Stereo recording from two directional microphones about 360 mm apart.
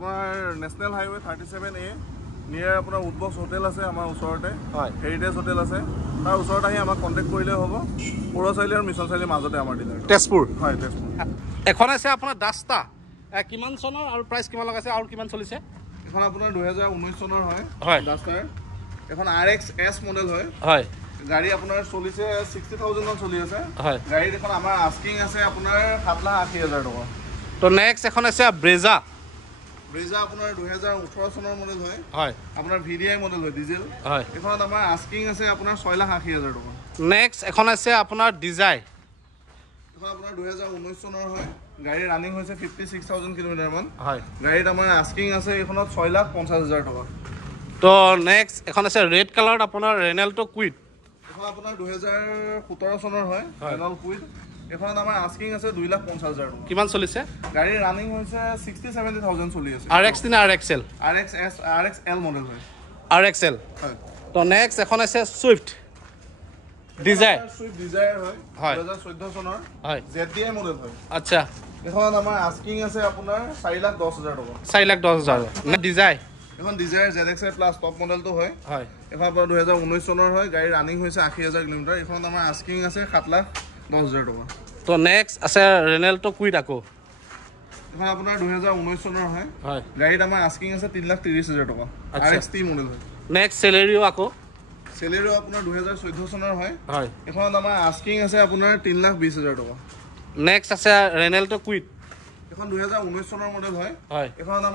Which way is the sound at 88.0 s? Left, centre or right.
Left.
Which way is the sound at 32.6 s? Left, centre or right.
Left.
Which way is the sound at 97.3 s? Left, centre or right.
Left.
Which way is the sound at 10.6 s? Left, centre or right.
Centre.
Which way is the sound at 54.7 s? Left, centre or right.
Left.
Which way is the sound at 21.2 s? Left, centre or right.
Left.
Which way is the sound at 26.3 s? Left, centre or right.
Centre.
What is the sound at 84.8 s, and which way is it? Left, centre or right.
Speech, centre.